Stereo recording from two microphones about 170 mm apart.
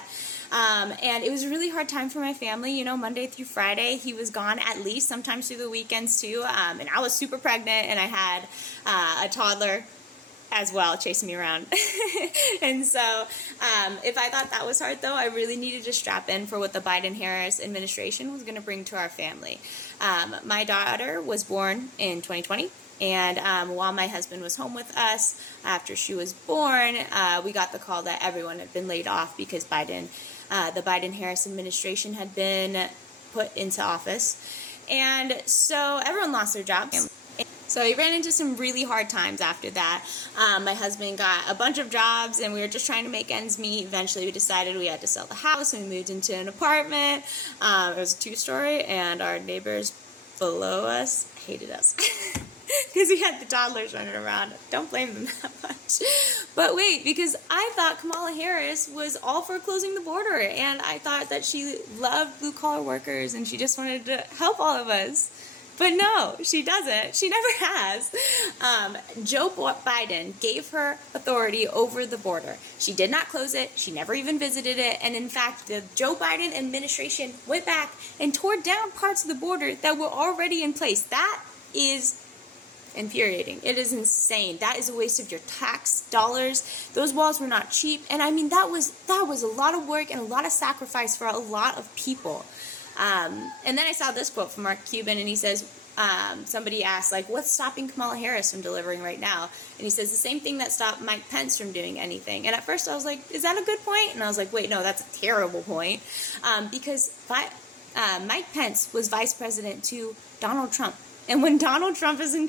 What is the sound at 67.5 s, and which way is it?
A woman's voice, 15° right (ahead or behind).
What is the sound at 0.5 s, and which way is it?
A woman's voice, 20° right (ahead or behind).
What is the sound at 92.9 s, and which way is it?
A woman's voice, 15° right (ahead or behind).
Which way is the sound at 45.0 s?
20° right (ahead or behind).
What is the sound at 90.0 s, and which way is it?
A woman's voice, 15° right (ahead or behind).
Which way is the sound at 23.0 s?
15° right (ahead or behind).